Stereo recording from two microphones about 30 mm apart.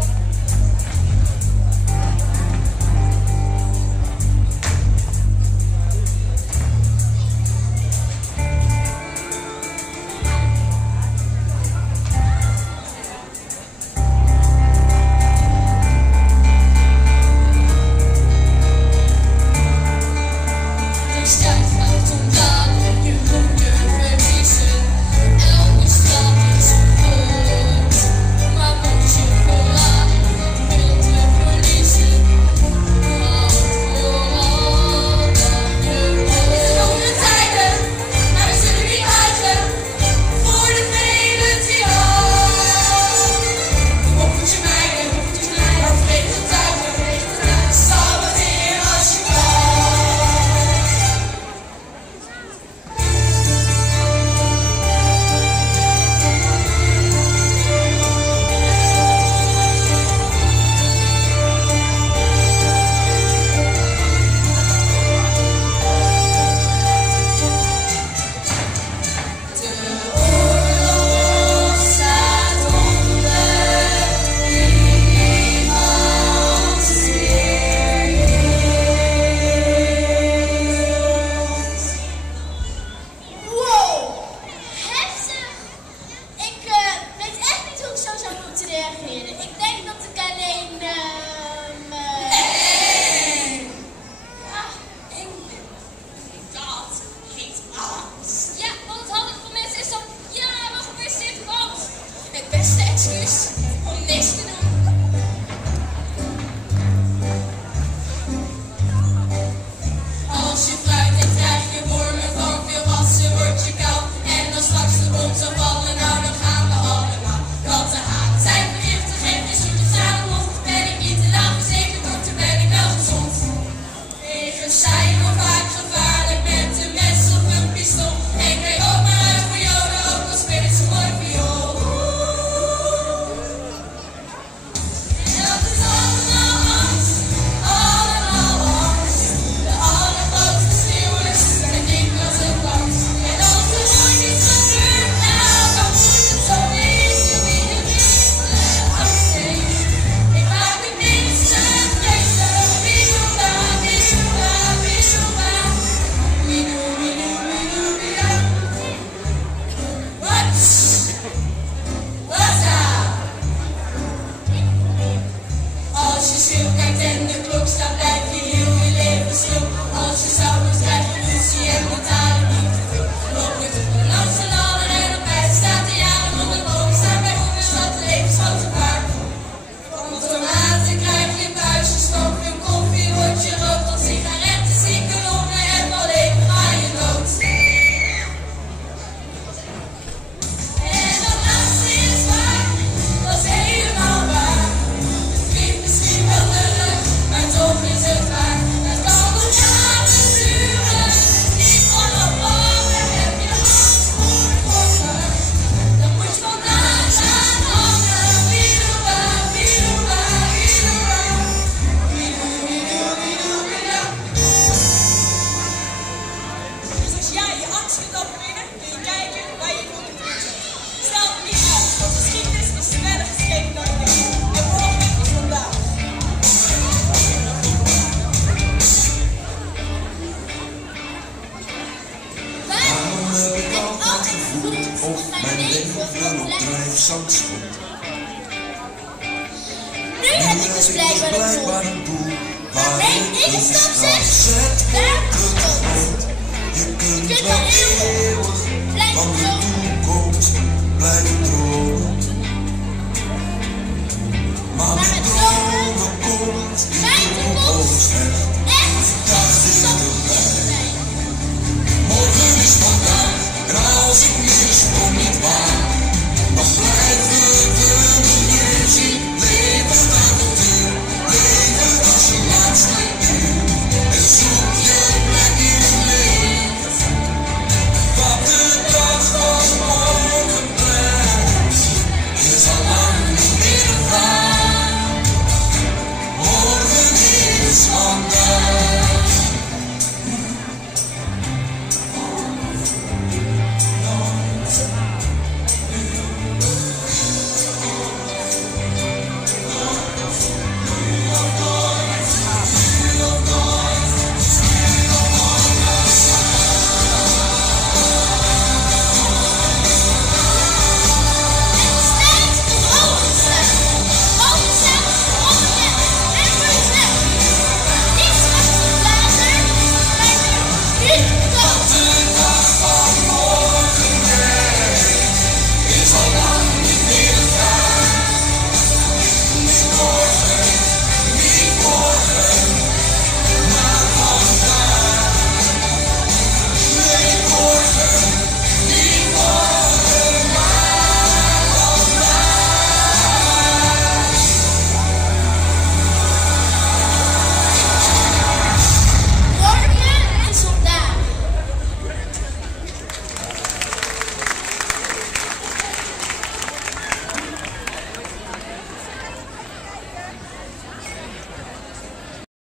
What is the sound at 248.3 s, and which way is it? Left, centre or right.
Music, centre.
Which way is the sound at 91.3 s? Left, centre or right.
Right.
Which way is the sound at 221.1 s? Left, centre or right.
Centre.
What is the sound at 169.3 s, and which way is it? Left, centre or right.
Music, right.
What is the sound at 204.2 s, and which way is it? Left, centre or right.
Music, right.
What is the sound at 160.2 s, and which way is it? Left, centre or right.
Music, centre.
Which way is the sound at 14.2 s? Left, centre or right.
Centre.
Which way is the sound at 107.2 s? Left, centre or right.
Centre.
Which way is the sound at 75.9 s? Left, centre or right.
Centre.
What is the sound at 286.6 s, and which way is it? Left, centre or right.
Music, centre.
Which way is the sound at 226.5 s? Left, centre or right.
Centre.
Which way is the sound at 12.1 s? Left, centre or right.
Centre.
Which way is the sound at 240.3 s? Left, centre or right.
Centre.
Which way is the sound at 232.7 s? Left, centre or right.
Centre.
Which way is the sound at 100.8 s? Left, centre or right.
Centre.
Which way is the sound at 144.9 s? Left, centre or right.
Centre.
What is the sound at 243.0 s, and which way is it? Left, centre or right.
Music, centre.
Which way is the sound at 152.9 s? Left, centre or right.
Centre.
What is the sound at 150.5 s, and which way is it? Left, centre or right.
Music, centre.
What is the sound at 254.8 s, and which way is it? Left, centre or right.
Music, centre.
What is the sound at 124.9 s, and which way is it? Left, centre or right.
Music, centre.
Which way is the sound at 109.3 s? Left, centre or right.
Centre.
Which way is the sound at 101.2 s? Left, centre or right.
Centre.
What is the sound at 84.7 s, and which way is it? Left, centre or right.
Children playing, centre.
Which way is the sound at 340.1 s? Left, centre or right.
Centre.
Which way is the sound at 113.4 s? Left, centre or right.
Centre.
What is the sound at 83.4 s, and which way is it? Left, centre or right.
Children playing, centre.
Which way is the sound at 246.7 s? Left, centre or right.
Centre.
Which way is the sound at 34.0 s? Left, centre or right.
Centre.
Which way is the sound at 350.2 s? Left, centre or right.
Right.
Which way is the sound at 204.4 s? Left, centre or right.
Centre.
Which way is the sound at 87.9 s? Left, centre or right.
Right.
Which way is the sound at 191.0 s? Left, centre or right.
Centre.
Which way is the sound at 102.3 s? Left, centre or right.
Centre.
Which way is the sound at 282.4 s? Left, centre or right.
Centre.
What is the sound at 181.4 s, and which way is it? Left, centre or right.
Music, centre.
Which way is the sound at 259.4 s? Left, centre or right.
Centre.